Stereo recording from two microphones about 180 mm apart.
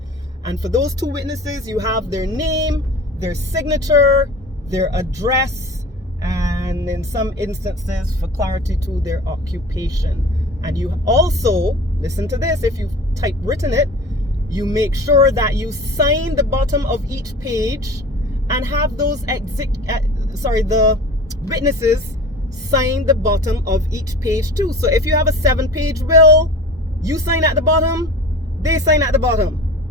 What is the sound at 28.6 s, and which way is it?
Speech, 15° right (ahead or behind).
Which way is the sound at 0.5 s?
20° right (ahead or behind).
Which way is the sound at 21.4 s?
20° right (ahead or behind).